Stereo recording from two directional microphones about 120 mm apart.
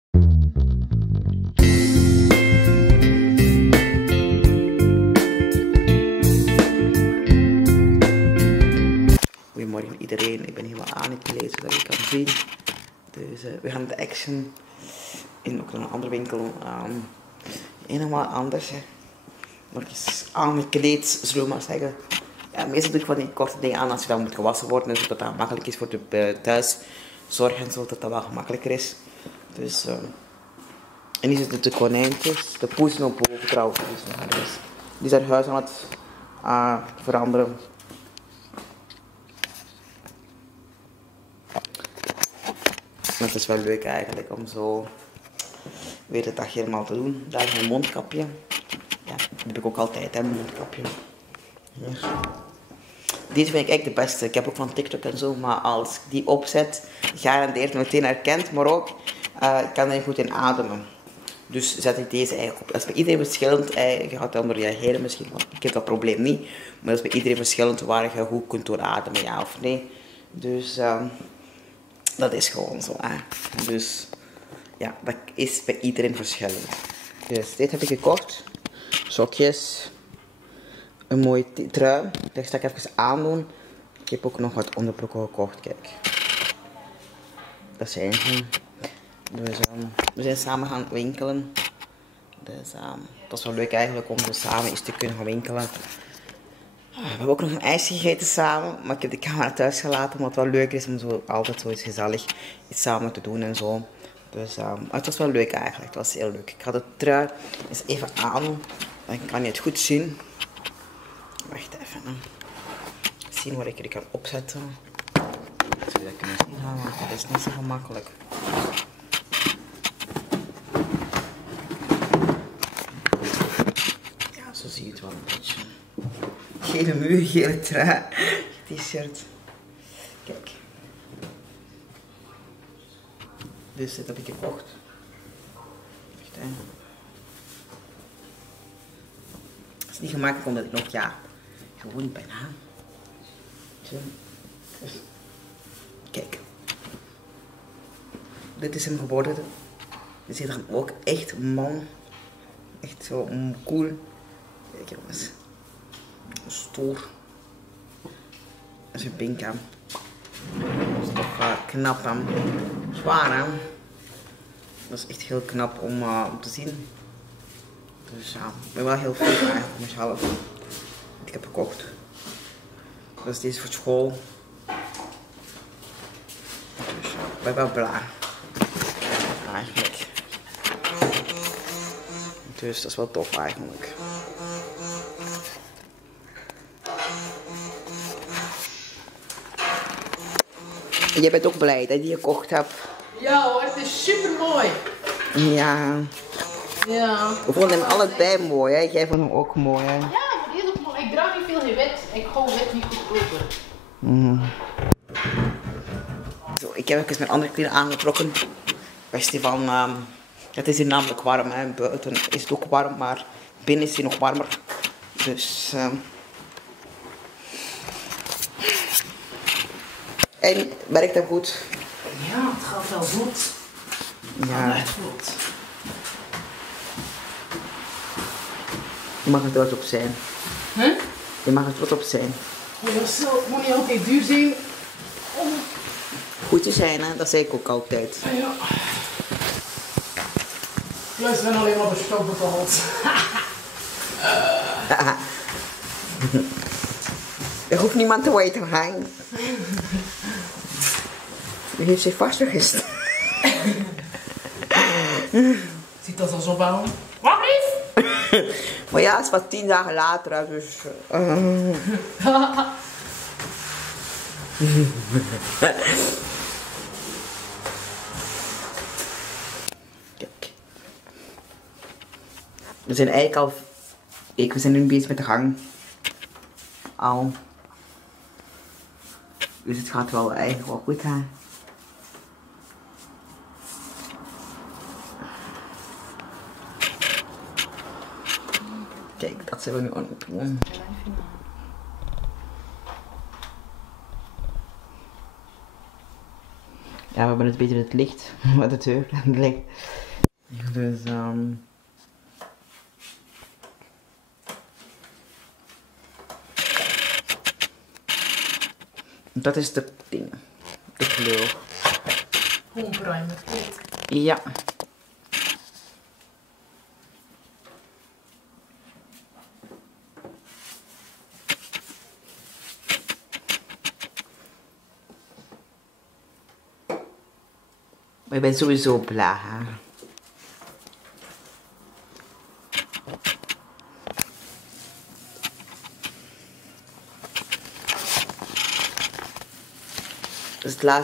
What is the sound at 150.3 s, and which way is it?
Speech, centre (ahead or behind).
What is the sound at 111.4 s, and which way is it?
Whispering, 5° right (ahead or behind).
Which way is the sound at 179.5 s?
Centre (ahead or behind).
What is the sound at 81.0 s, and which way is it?
Speech, 35° right (ahead or behind).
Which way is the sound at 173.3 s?
Centre (ahead or behind).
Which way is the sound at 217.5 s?
Centre (ahead or behind).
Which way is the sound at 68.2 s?
Centre (ahead or behind).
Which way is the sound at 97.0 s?
Centre (ahead or behind).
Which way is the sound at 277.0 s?
Centre (ahead or behind).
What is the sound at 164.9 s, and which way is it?
Speech, centre (ahead or behind).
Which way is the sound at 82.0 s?
10° right (ahead or behind).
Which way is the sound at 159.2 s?
Centre (ahead or behind).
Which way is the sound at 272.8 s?
5° left (ahead or behind).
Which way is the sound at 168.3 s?
Centre (ahead or behind).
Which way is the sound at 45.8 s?
Centre (ahead or behind).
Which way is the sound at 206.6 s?
Centre (ahead or behind).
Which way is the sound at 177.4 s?
Centre (ahead or behind).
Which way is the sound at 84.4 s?
35° right (ahead or behind).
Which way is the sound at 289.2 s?
5° left (ahead or behind).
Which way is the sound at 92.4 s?
Centre (ahead or behind).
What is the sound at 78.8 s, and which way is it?
Speech, 40° right (ahead or behind).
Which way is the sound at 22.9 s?
15° right (ahead or behind).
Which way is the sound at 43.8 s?
10° right (ahead or behind).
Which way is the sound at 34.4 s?
Centre (ahead or behind).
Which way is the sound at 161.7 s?
Centre (ahead or behind).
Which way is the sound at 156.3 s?
Centre (ahead or behind).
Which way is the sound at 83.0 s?
25° right (ahead or behind).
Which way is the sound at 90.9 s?
Centre (ahead or behind).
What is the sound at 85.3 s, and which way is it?
Speech, 5° right (ahead or behind).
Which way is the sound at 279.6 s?
10° right (ahead or behind).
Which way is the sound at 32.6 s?
20° right (ahead or behind).